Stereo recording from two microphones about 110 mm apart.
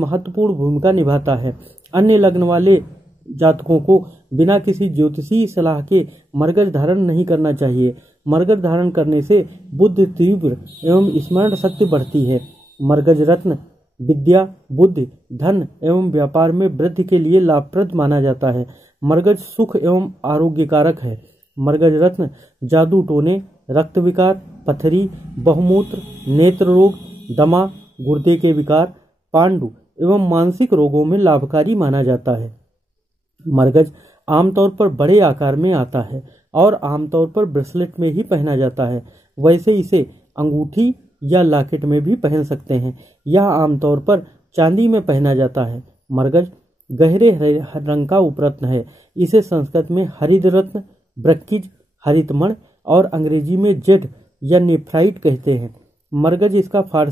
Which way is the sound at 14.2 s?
30° right (ahead or behind).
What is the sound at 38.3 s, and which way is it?
A woman's voice, 30° right (ahead or behind).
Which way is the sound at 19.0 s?
30° right (ahead or behind).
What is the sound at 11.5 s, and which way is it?
Speech, 30° right (ahead or behind).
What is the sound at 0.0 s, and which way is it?
Speech, 30° right (ahead or behind).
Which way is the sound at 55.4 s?
40° right (ahead or behind).